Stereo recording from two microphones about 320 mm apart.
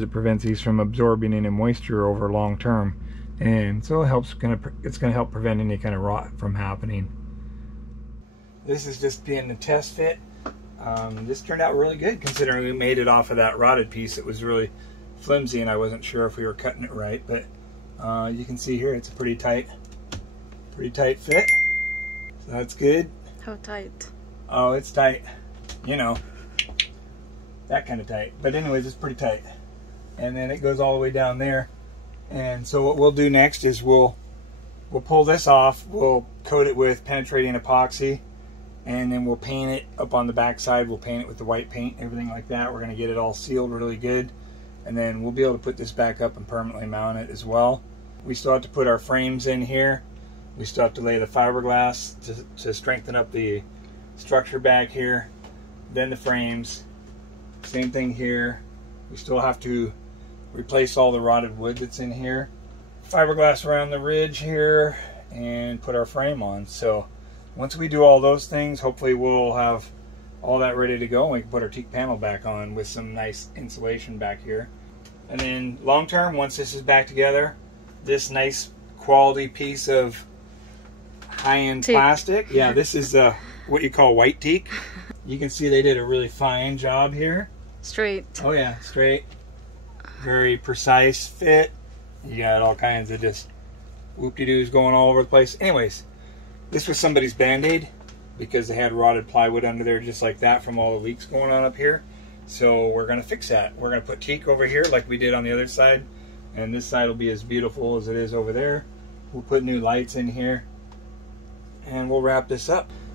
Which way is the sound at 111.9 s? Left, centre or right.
Centre.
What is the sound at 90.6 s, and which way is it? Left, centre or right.
Speech, left.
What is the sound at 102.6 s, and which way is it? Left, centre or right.
Speech, left.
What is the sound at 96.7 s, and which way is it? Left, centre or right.
Speech, left.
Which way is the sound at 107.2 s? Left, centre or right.
Centre.